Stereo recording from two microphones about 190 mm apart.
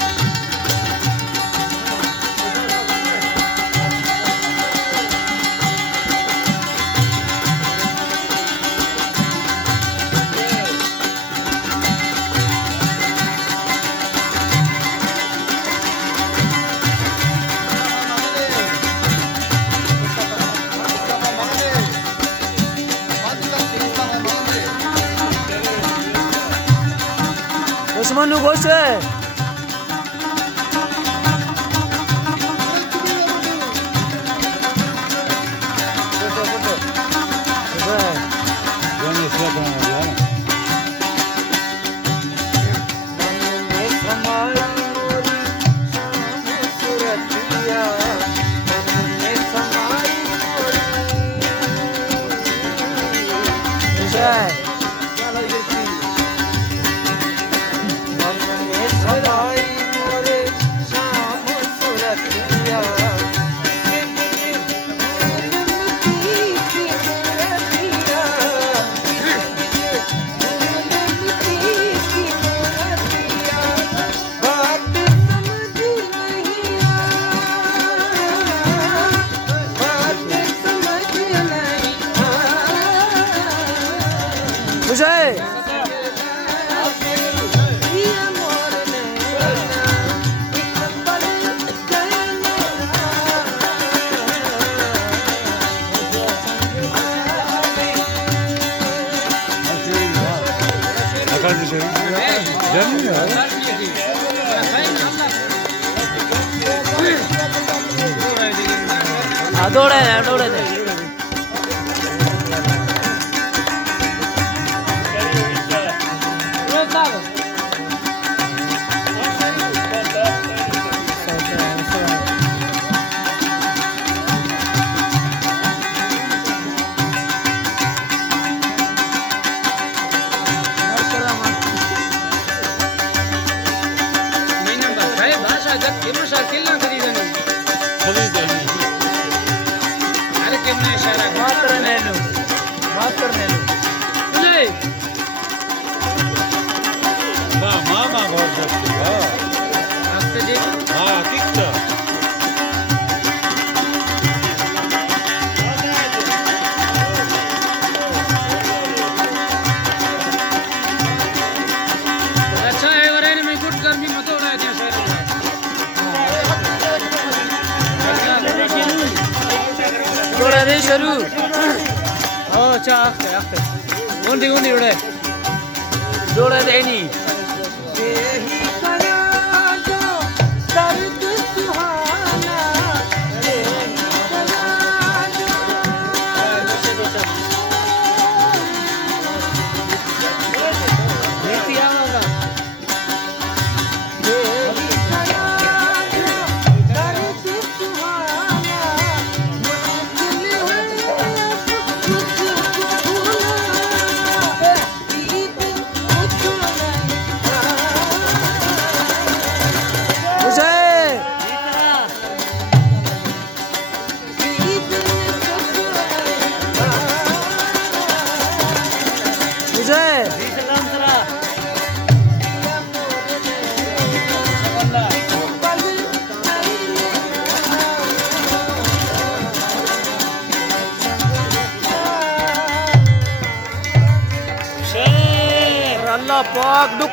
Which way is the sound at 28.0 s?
15° right (ahead or behind).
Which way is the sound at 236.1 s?
5° right (ahead or behind).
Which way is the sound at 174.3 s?
55° left (ahead or behind).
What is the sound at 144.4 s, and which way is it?
Music, 55° left (ahead or behind).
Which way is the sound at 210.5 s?
15° right (ahead or behind).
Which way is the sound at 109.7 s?
5° right (ahead or behind).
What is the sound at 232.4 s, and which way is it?
Music, 5° left (ahead or behind).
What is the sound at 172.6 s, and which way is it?
Music, 60° left (ahead or behind).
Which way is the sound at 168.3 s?
45° left (ahead or behind).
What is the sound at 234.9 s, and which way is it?
Music, 35° left (ahead or behind).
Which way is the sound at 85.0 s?
15° right (ahead or behind).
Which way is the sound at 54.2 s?
15° right (ahead or behind).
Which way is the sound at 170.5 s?
Centre (ahead or behind).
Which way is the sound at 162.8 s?
60° left (ahead or behind).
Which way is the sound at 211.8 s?
50° left (ahead or behind).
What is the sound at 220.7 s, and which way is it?
Music, 50° left (ahead or behind).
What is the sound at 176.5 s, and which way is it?
Speech, 10° right (ahead or behind).